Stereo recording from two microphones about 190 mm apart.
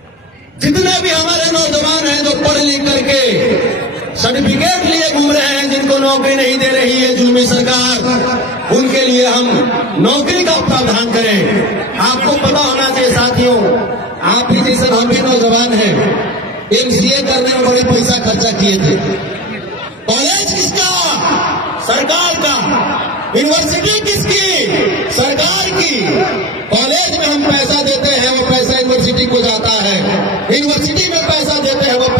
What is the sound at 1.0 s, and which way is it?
Music, 65° right (ahead or behind).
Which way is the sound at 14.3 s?
65° right (ahead or behind).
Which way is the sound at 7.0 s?
65° right (ahead or behind).